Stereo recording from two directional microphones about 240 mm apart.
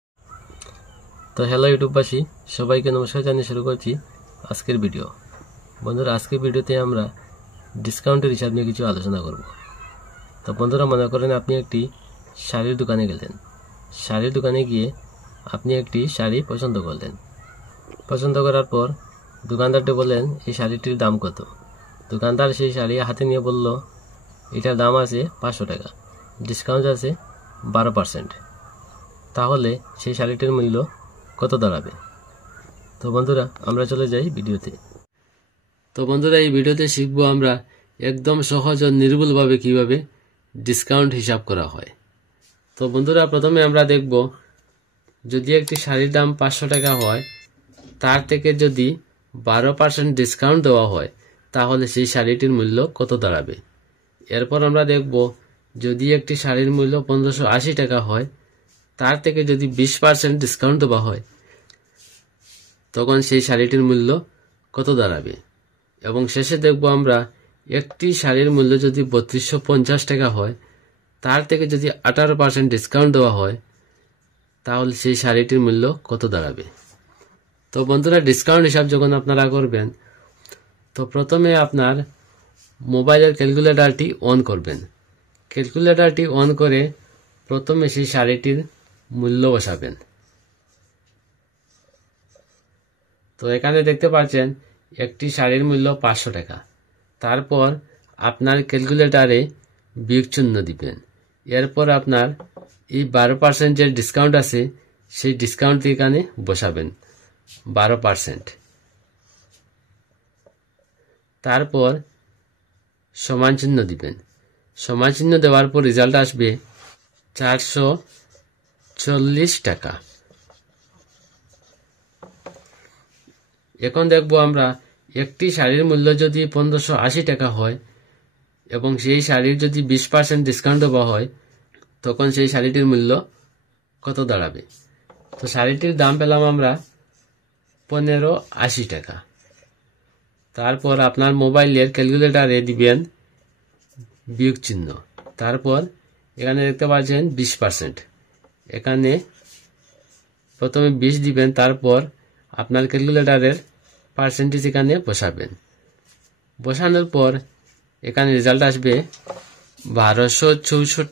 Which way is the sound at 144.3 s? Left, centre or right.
Right.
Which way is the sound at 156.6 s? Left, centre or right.
Right.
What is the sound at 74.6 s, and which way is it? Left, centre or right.
Speech, right.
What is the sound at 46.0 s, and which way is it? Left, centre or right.
Speech, right.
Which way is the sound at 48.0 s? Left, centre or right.
Right.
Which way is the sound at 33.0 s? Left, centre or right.
Centre.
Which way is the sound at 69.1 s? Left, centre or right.
Right.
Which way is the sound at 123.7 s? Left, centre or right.
Right.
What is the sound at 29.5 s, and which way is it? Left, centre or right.
Speech, centre.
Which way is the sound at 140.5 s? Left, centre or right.
Right.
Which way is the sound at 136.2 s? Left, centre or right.
Right.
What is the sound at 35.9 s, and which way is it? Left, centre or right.
A man's voice, right.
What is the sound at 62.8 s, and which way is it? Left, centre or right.
Speech, right.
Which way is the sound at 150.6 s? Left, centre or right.
Right.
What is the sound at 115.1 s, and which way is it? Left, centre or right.
A man's voice, right.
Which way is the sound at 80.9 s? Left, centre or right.
Right.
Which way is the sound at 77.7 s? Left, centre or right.
Right.